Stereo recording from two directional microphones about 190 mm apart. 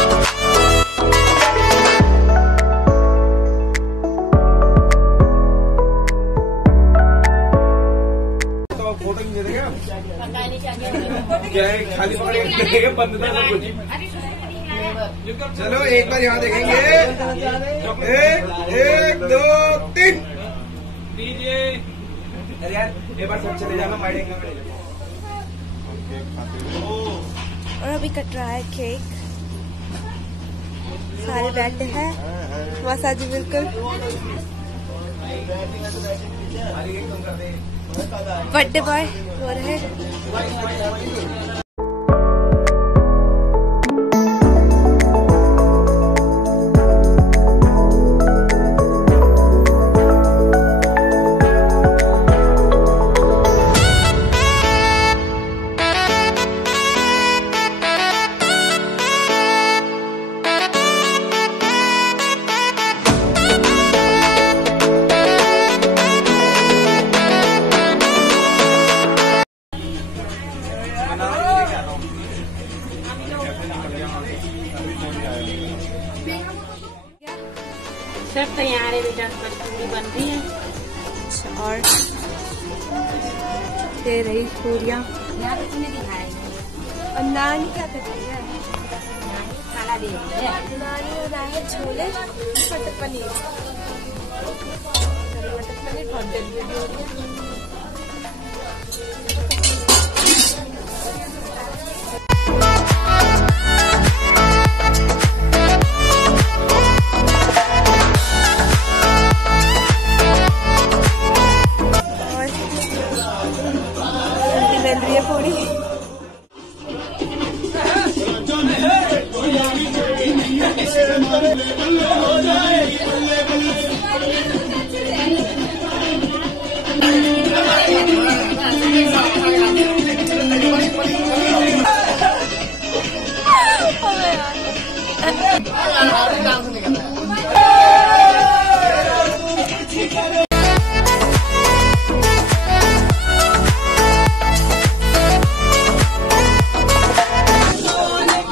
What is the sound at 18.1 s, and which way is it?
Speech, 60° right (ahead or behind).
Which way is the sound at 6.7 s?
Centre (ahead or behind).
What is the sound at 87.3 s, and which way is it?
A woman's voice, centre (ahead or behind).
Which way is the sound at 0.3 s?
Centre (ahead or behind).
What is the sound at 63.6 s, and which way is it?
Music, centre (ahead or behind).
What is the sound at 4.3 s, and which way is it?
Music, centre (ahead or behind).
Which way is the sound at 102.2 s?
Centre (ahead or behind).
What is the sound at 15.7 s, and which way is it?
Speech, 65° right (ahead or behind).